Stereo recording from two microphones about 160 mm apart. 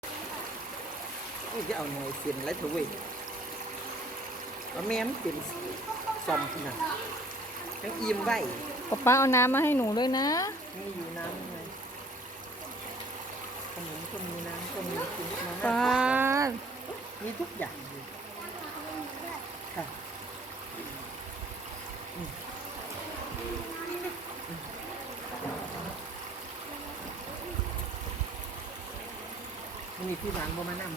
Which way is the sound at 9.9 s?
25° left (ahead or behind).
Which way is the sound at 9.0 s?
15° left (ahead or behind).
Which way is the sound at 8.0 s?
5° left (ahead or behind).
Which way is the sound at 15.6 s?
5° left (ahead or behind).